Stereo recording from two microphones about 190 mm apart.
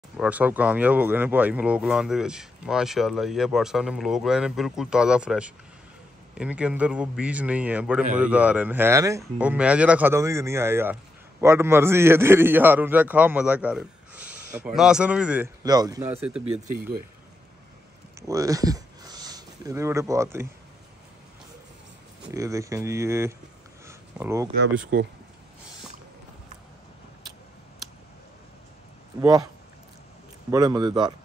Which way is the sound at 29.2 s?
20° right (ahead or behind).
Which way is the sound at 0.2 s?
10° right (ahead or behind).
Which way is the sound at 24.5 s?
65° right (ahead or behind).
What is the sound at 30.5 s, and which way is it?
A man's voice, 20° right (ahead or behind).